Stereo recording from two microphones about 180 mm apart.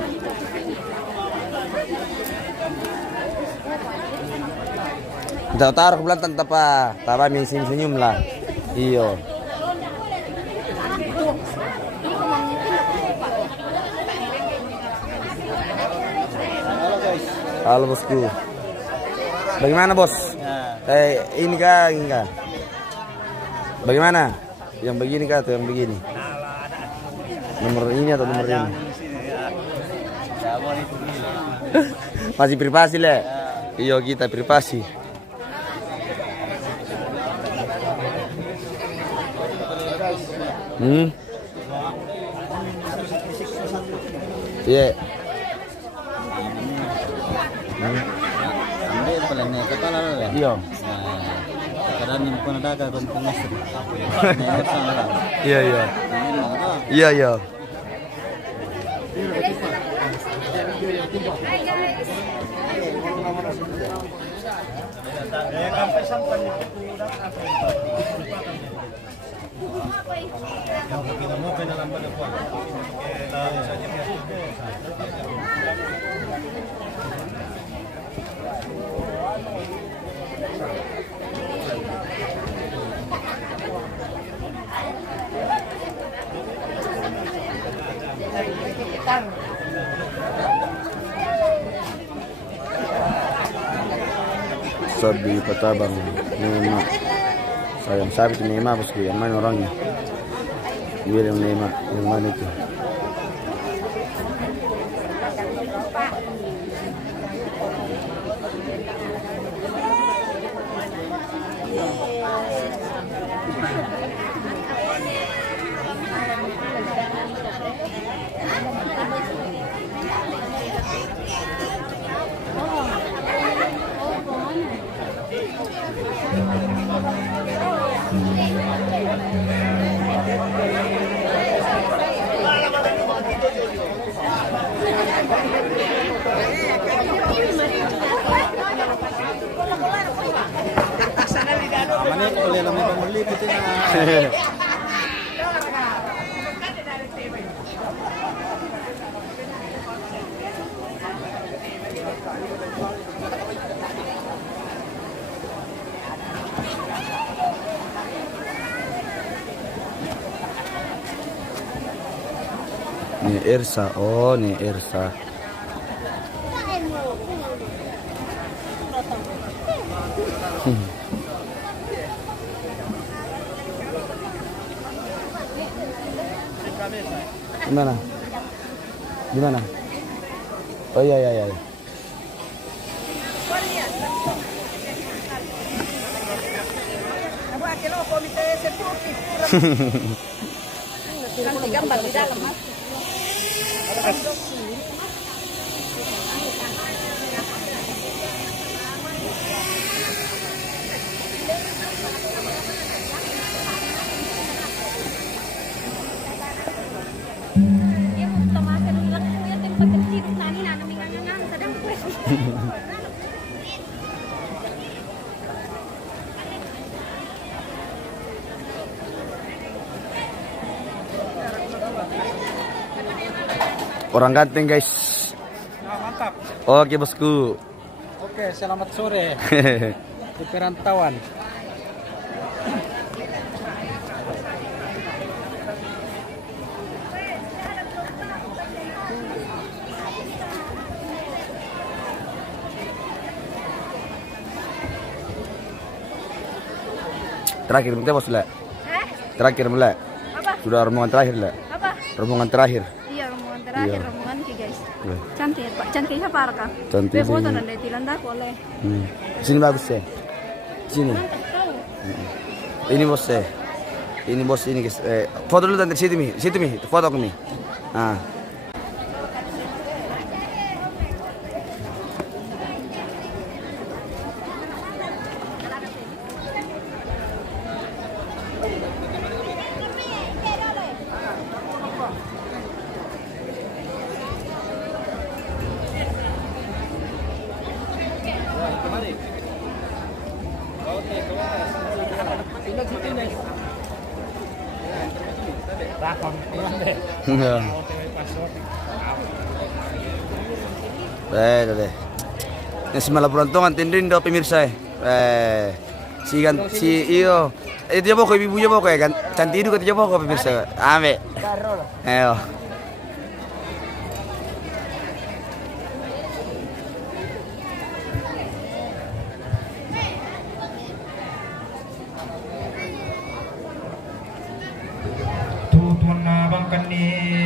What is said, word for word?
Udah taruh ke belakang apa? Taruh yang senyum-senyum lah. Iyo. Halo bosku. Bagaimana bos? Ya. Eh ini kah, ini kah? Bagaimana? Yang begini kah atau yang begini? Nomor ini atau nomor ini? Masih privasi lah. Iya kita privasi. Hmm. Iya. Hmm. Ambil pelan ni kata lah. Iya. Kadang ni pun ada kan pengasih. Iya iya. Iya iya. Sabi patabang Nema, sayang sabi itu Nema bosku, yang mana orangnya? Dia yang Nema, yang mana itu? Ni Ersa, oh ni Ersa. Hmm. Gimana? Gimana? Oh iya iya iya. Nanti gambar di dalam, Mas. Orang ganteng guys. Nah, mantap. Oke bosku. Oke, selamat sore. Di perantauan. Terakhir minta bos lah. Eh? Terakhir mulai. Apa? Sudah rombongan terakhir lah. Apa? Rombongan terakhir. Terakhir iya. Rombongan ki guys. Yeah. Cantik Pak. Cantiknya parah kan? Cantik. Foto dan dilandak boleh. Hmm. Sini bagus ya. Sini. Hmm. Ini bos ya. Ini bos ini guys. Eh, foto dulu tante situ mi. Situ mi. Foto aku mi. Ah. Eh, deh. Yang semalam perantongan tendin do pemirsa eh. Si kan si iyo. Itu dia bawa ibunya bawa kan. Cantik itu katanya bawa pemirsa. Ame. Ayo.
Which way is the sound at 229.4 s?
10° left (ahead or behind).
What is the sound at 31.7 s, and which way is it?
A man's voice, 10° left (ahead or behind).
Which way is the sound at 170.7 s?
30° left (ahead or behind).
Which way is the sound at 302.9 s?
Centre (ahead or behind).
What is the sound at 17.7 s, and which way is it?
A man's voice, 10° left (ahead or behind).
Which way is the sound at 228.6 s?
30° left (ahead or behind).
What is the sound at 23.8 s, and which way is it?
A man's voice, 10° left (ahead or behind).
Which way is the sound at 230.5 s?
65° left (ahead or behind).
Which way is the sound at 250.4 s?
10° left (ahead or behind).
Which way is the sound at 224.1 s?
10° left (ahead or behind).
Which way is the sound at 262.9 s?
5° left (ahead or behind).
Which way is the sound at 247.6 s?
10° left (ahead or behind).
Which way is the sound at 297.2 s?
Centre (ahead or behind).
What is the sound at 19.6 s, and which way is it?
A man's voice, 10° left (ahead or behind).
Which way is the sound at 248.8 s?
5° left (ahead or behind).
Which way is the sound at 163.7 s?
5° left (ahead or behind).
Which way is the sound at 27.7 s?
10° left (ahead or behind).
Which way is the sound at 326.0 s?
45° right (ahead or behind).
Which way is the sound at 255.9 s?
10° left (ahead or behind).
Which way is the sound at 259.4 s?
20° left (ahead or behind).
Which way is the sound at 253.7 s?
5° left (ahead or behind).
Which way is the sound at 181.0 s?
20° right (ahead or behind).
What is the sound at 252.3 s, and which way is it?
Speech, 10° left (ahead or behind).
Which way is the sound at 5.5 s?
20° left (ahead or behind).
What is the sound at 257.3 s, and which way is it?
A woman's voice, 5° left (ahead or behind).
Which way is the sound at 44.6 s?
20° left (ahead or behind).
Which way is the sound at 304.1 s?
Centre (ahead or behind).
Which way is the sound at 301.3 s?
Centre (ahead or behind).